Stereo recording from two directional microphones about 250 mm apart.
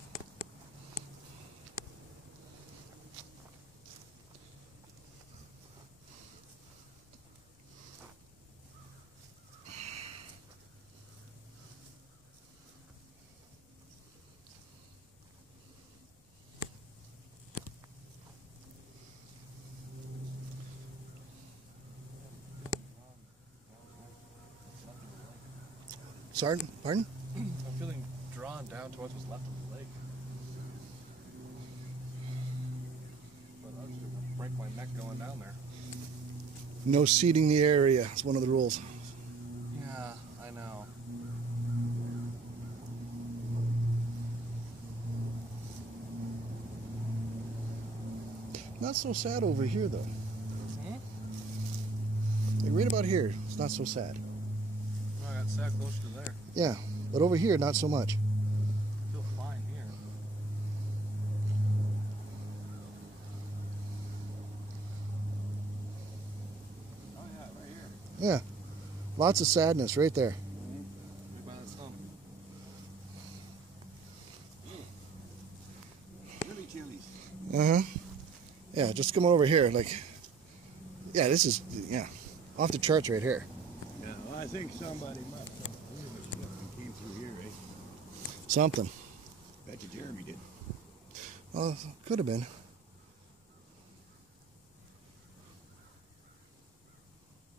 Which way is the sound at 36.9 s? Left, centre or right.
Right.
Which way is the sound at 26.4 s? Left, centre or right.
Centre.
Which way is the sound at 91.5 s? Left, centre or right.
Right.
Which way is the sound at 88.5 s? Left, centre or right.
Right.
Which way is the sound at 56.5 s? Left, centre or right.
Centre.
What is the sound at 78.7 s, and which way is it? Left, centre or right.
Speech, right.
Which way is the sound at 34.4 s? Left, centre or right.
Centre.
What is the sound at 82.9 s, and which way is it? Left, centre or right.
Speech, centre.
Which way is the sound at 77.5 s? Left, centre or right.
Right.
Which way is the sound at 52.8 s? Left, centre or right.
Right.